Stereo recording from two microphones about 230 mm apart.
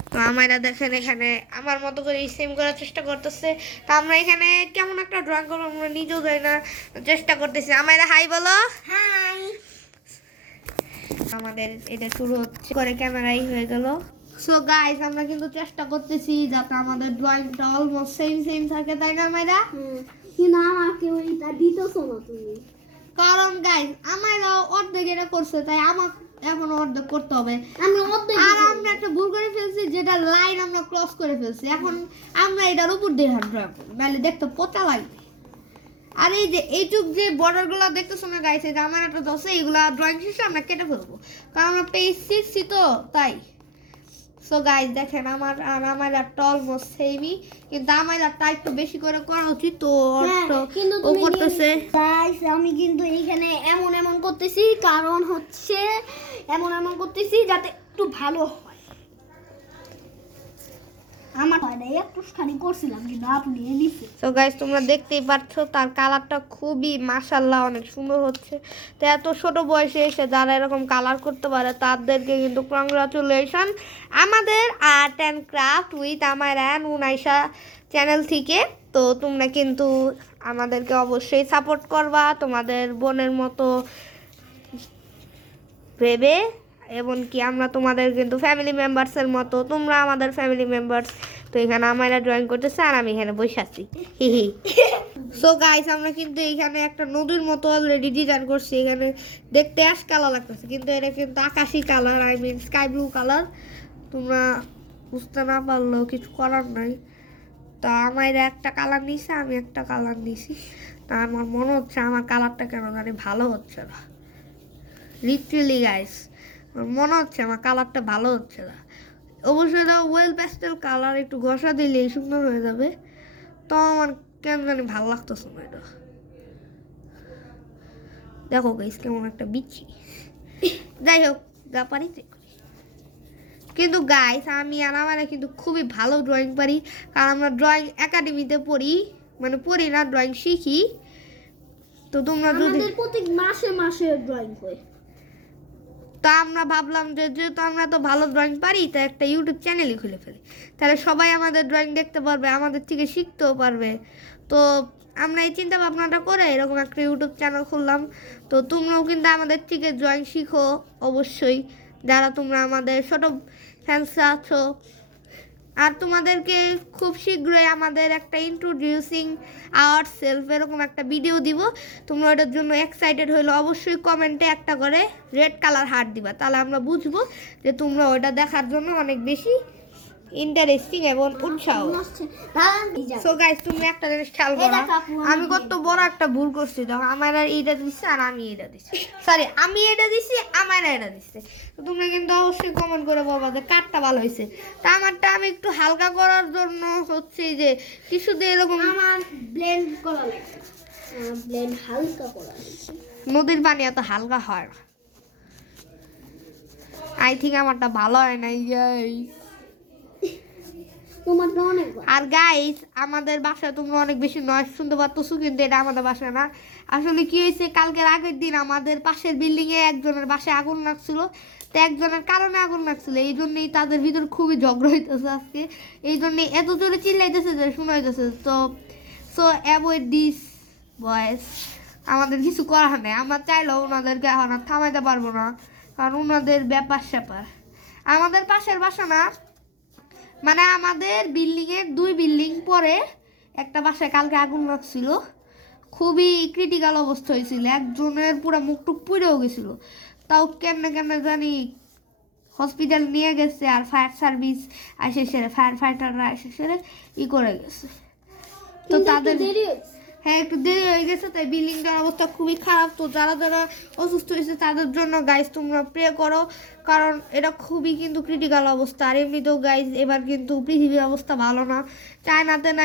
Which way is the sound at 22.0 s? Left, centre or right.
Centre.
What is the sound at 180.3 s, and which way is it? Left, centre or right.
A woman's voice, left.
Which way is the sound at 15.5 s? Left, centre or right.
Left.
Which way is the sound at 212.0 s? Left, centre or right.
Left.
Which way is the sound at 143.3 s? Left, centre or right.
Left.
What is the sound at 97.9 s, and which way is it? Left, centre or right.
Speech, left.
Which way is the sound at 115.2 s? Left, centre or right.
Left.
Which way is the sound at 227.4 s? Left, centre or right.
Left.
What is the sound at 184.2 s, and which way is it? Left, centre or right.
A woman's voice, centre.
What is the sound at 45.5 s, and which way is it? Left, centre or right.
Speech, left.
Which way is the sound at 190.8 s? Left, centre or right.
Centre.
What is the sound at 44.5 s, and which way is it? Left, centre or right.
A child's voice, left.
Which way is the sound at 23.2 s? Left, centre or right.
Left.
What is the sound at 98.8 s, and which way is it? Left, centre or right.
A woman's voice, left.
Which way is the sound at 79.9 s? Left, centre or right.
Centre.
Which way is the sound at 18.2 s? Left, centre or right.
Left.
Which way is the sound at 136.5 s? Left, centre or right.
Left.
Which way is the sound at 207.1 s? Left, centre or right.
Left.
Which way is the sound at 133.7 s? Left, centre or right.
Left.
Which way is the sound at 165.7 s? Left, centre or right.
Left.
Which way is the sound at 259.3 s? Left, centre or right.
Left.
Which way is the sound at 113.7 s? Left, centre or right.
Left.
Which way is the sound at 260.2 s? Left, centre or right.
Left.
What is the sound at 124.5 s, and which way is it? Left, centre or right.
A child's voice, left.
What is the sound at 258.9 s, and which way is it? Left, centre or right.
A woman's voice, left.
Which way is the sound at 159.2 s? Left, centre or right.
Left.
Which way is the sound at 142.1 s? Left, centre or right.
Left.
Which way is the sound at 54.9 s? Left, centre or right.
Centre.